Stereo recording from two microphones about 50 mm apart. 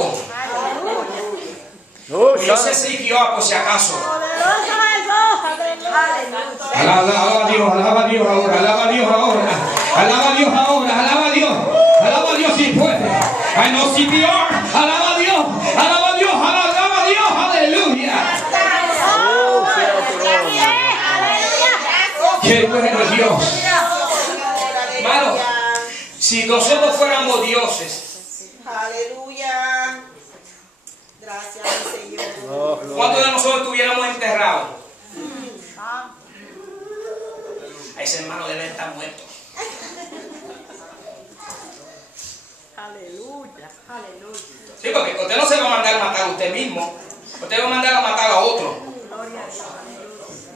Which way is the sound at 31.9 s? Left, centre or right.
Right.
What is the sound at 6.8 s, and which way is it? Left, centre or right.
A man's voice, left.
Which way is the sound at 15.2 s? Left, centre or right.
Centre.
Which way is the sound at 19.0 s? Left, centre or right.
Left.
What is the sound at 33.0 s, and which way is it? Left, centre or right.
A man's voice, centre.